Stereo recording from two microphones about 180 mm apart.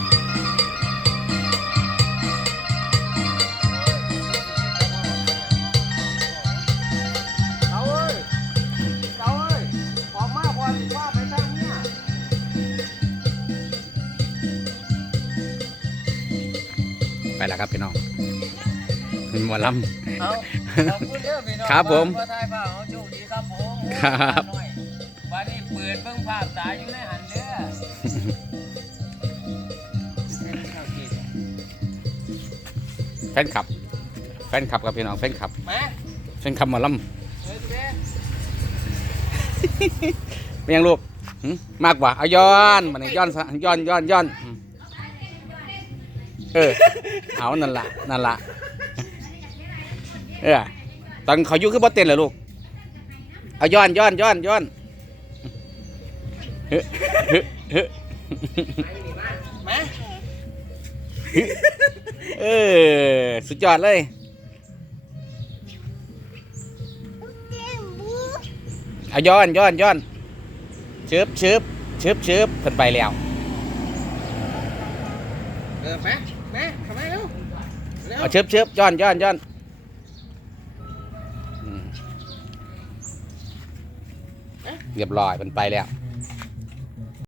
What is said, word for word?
ไปแล้วครับพี่น้องหมอลำครับผมครับวันนี้เปิดเบิ่งภาพตาอยู่ในหันเด้อแฟนคลับแฟนคลับกับพี่น้องแฟนคลับแฟนคลับหมอลำเป็นยังลูกมากกว่าเอาย้อนมันย้อนย้อนย้อนย้อนเออเอานั่นละนั่นละเออตอนเขายุ่งขึ้นบนเต้นเหรอลูกเอาย้อนย้อนย้อนย้อนเฮ้เฮ้เฮ้เออสุดยอดเลยเอาย้อนย้อนย้อนเชิบเชิบเชิบเชิบเพิ่นไปแล้วเออแม่แม่ทำไมเร็วเอาเชิบเชิบย้อนย้อนย้อนเรียบร้อยมันไปแล้ว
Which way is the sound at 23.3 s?
15° right (ahead or behind).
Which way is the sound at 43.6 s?
5° left (ahead or behind).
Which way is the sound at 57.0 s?
25° right (ahead or behind).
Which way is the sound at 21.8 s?
Centre (ahead or behind).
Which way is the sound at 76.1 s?
50° right (ahead or behind).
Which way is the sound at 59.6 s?
30° right (ahead or behind).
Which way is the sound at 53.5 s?
Centre (ahead or behind).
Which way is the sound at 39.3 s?
Centre (ahead or behind).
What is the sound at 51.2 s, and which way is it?
Speech, centre (ahead or behind).